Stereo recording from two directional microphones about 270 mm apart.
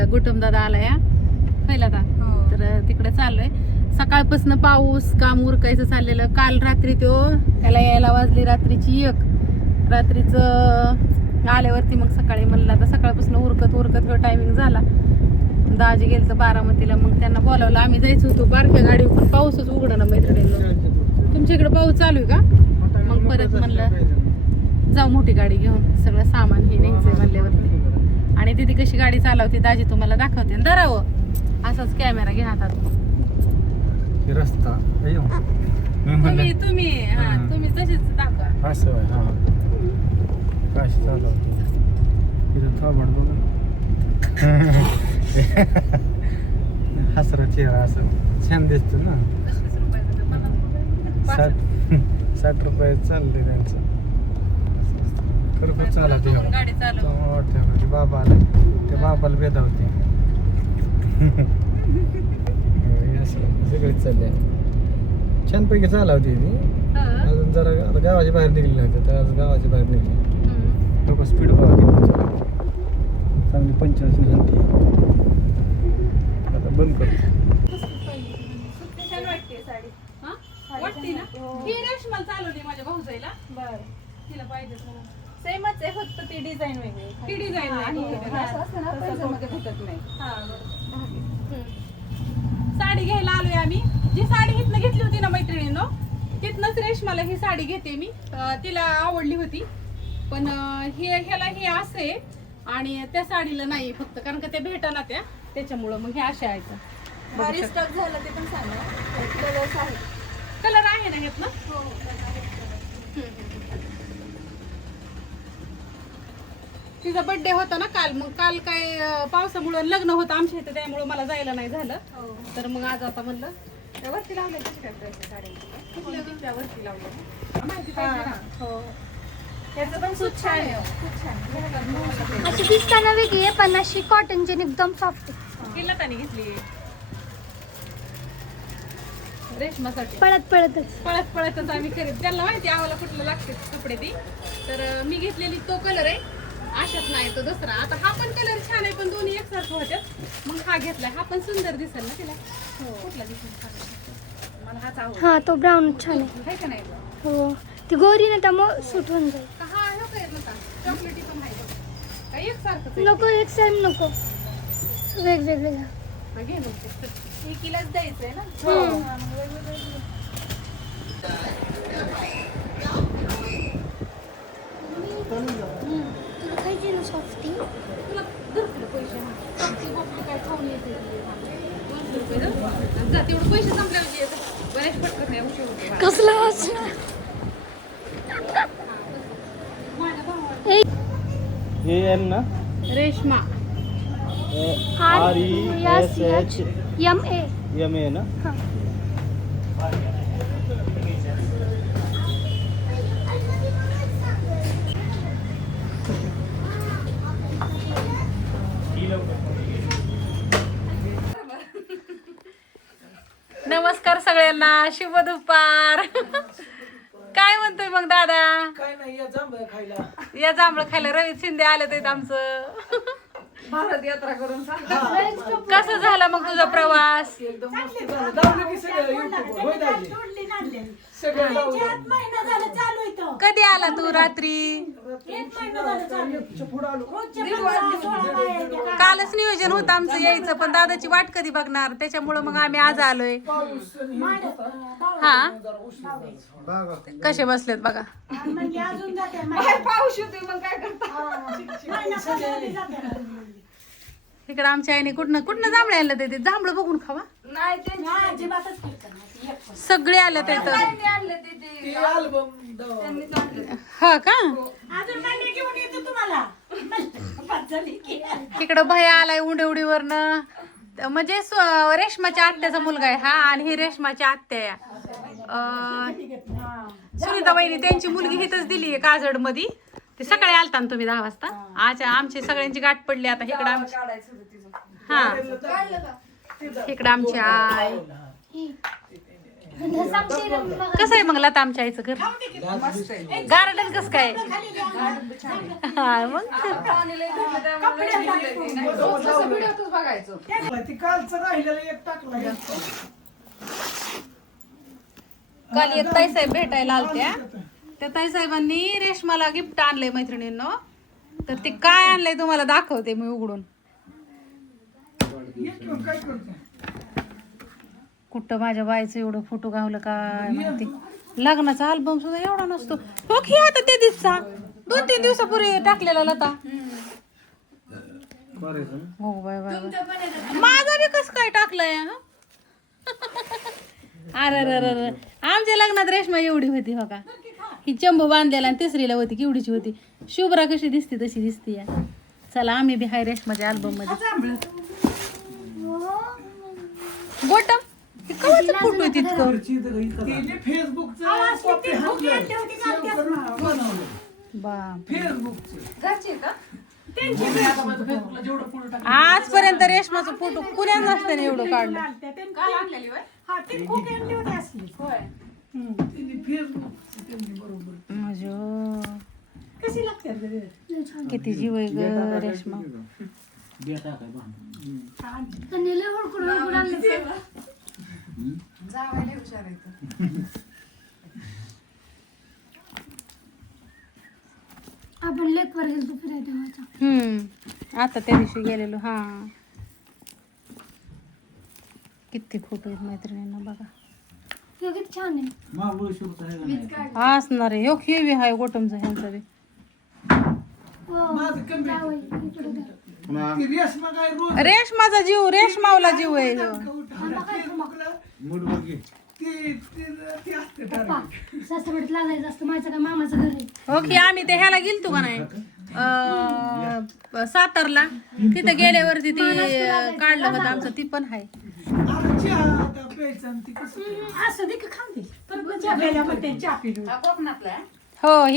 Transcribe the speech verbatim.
गुटम दादा आलाय पहिला तर तिकडे चाललोय. सकाळपासून पाऊस काम उरकायचं चाललेलं. काल रात्री तो त्याला यायला वाजली रात्रीची एक. रात्रीचं आल्यावरती मग सकाळी म्हणलं आता सकाळपासून उरकत उरकत हो टायमिंग झाला. दाजी गेलं तर बारामतीला, मग त्यांना बोलावलं. आम्ही जायचं होतो बारक्या गाडीवर पण पाऊसच उघडा ना मैत्रिणींना. तुमच्या इकडे पाऊस चालू आहे का? मग परत म्हणलं जाऊ मोठी गाडी घेऊन, सगळं सामान हे न्यायचंय म्हणल्यावरती. आणि तिथे कशी गाडी चालवते दाजी तुम्हाला दाखवते. धरावं असाच कॅमेरा घ्या हातात. रस्ता तुम्ही तुम्ही हा तुम्ही तशीच दाखवा. असं हा काशी चालवते हसरा चेहरा असं छान दिसतो ना. साठ साठ रुपये चालले त्यांचं. खरोखर चालवते गाडी चालवते. बाबा आला त्या बाबाला बेदावते. सगळेच चालले छानपैकी चालवते ती. अजून जरा आता गावाच्या बाहेर निघली नाही तर आज गावाच्या बाहेर निघली. लोक स्पीड बघा किती चांगली पंचाळीस घंटे. आता बंद करतो. चालवली माझ्या भाऊजाईला. बरं तिला पाहिजे सेमच आहे, फक्त ती डिझाईन वेगळी. ती डिझाईन मध्ये भेटत नाही. साडी घ्यायला आलोय आम्ही. जी साडी इथनं घेतली होती ना मैत्रिणींनो, तिथनंच रेशमाला ही साडी घेते मी. तिला आवडली होती पण हे ह्याला हे असे आणि त्या साडीला नाही, फक्त कारण का त्या भेटाना त्या त्याच्यामुळं मग हे असे आहेत. भारी स्टॉक झालं ते पण सांगा. कलर्स आहेत. कलर आहे ना ह्यात ना? हो. तिचा बर्थडे होता ना काल, मग काल काय पावसामुळे लग्न होतं आमच्या इथं, त्यामुळे मला जायला नाही झालं. तर मग आज आता म्हणलं वरती लावले वरती लावले माहिती पाहिजे ना. हो त्याचं पण खूप छान आहे. खूप छान अशी दिसताना वेगळी आहे पण अशी कॉटनची एकदम सॉफ्ट. केला त्याने घेतली रेशमासाठी. पळत पळतच पळत पळतच आम्ही करीत. त्यांना माहिती आम्हाला कुठलं लागते कपडे ती. तर मी घेतलेली तो कलर आहे, अशाच नाही तो दुसरा. आता हा पण कलर छान आहे पण दोन्ही एकसारखं होत्यात, मग हा घेतलाय. हा पण सुंदर दिसेल ना तिला. कुठला दिसेल मला हाच आवडला. हा तो ब्राऊन छान आहे का नाही? हो ती गोरी ना त्यामुळे सूट होऊन जाईल. हा नको येत नका. चॉकलेटी पण आहे काय एकसारखं नको. एक सेम नको, वेगवेगळे घे. मग एकीलाच द्यायचंय ना. खायची ना सॉफ्टी. तुला घरकुल पैसे सॉफ्टी काय खाऊन येते तेवढं पैसे संपल्यावर बऱ्याच पटकन नाही उशीर होते. कसला ए एम ना Reshma R E S H M A M A ना. नमस्कार सगळ्यांना, शुभ दुपार. काय म्हणतोय मग दादा? काय नाही, या जांभळं खायला. या जांभळं खायला रवी शिंदे आले ते आमचं भारत यात्रा करून. कसं झालं मग तुझा प्रवास? एकदम मस्त झालं. दावलं की सगळं युट्यूब होय दाजी. सगळं महिना झालं चालू आहे. कधी आला तू? रात्री एक महिना झालं चालू. पुढे आलो. कालच नियोजन होतं आमचं यायचं, पण दादाची वाट कधी बघणार, त्याच्यामुळे मग आम्ही आज आलोय. हा कसे बसलेत बघा. पाऊस येतोय मग काय करता. इकडे आमच्या आईने कुठनं कुठनं जांभळे आणलं ते जांभळं बघून खावा. सगळे आले ते तर. हा का? तिकडं भया आलाय उंडेवडीवरनं. म्हणजे रेशमाच्या आत्याचा मुलगा आहे हा, आणि ही रेशमाच्या आत्या सुनीता वहिनी त्यांची मुलगी हिथच दिली आहे काजड मध्ये. ते सकाळी आलता ना तुम्ही दहा वाजता. आज आमची सगळ्यांची गाठ पडली आता. इकडं आमची हा इकडं आमची आई. कसं आहे मग लता आमच्या आईचं घर? गार्डन कसं काय? हा मग काल एक ताईसाहेब भेटायला आलत्या. त्या ताईसाहेबांनी रेशमाला गिफ्ट आणलंय मैत्रिणींनो. तर ते काय आणलंय तुम्हाला दाखवते मी उघडून. कुठं माझ्या बाईचं एवढं फोटो गावलं काय माहिती. लग्नाचा अल्बम सुद्धा एवढा नसतो. हो की आता ते दिवसा दोन तीन दिवसापूर्वी टाकलेला लता. हो बाय बाय. माझा बी कसं काय टाकलंय? अरे अरे आमच्या लग्नात रेशमा एवढी होती हो का. ही चंबू बांधलेला आणि तिसरीला होती केवढीची होती. शुभ्रा कशी दिसते तशी दिसती. चला आम्ही बी हाय रेशमाच्या अल्बम मध्ये. गोटम कवाचं फोटो आहे तितकं. आजपर्यंत रेशमाचा फोटो कुण्या नसतं एवढं काढलं. किती जीव आहे ग रेशमा. आपण लेकवर गेलो फिरायला. हम्म आता त्या दिवशी गेलेलो. हा किती फोटो आहेत मैत्रिणींना बघा. किती छान आहे. असणार आहे हो हे बी हाय गोटमचा ह्यांचा बी. रेशमाचा जीव रेशमावला जीव आहे. ओके आम्ही ते ह्याला गेलतो का नाही सातारला. तिथे गेल्यावरती ते काढलं होतं आमचं. ती पण आहे. हो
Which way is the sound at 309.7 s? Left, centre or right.
Centre.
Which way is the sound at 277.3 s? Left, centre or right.
Centre.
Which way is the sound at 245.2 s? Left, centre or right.
Centre.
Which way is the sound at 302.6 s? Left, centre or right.
Centre.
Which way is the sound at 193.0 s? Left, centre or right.
Right.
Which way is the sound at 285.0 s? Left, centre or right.
Centre.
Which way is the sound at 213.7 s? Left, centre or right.
Centre.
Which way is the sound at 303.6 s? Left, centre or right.
Centre.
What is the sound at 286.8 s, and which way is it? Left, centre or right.
A woman's voice, centre.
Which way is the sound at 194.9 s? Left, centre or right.
Centre.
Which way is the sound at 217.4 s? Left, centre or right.
Centre.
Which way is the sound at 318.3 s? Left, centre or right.
Centre.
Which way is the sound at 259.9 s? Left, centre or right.
Centre.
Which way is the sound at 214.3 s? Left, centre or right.
Centre.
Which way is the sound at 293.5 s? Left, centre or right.
Centre.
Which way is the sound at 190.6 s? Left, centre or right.
Left.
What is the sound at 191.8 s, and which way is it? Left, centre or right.
A woman's voice, centre.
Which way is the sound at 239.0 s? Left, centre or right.
Centre.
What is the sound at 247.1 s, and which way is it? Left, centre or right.
A woman's voice, centre.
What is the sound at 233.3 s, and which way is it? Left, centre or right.
A woman's voice, centre.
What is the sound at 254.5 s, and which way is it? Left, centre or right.
A woman's voice, centre.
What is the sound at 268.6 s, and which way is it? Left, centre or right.
A woman's voice, centre.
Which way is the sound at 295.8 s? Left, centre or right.
Centre.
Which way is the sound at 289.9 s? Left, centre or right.
Centre.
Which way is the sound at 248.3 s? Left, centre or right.
Centre.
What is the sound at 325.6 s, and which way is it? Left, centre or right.
A woman's voice, left.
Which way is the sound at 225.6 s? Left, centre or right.
Centre.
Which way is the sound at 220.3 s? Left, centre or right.
Centre.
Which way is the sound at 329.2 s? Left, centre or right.
Centre.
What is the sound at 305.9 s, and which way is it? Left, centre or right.
A woman's voice, centre.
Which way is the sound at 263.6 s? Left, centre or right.
Centre.